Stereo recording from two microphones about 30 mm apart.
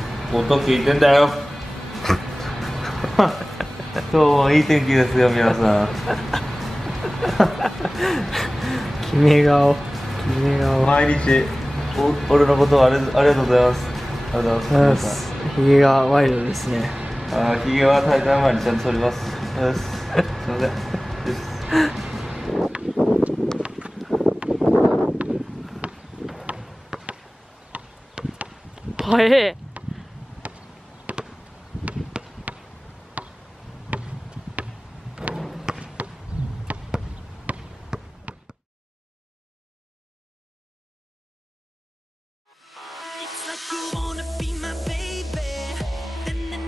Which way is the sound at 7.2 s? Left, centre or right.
Centre.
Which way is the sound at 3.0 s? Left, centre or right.
Centre.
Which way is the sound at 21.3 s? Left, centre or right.
Centre.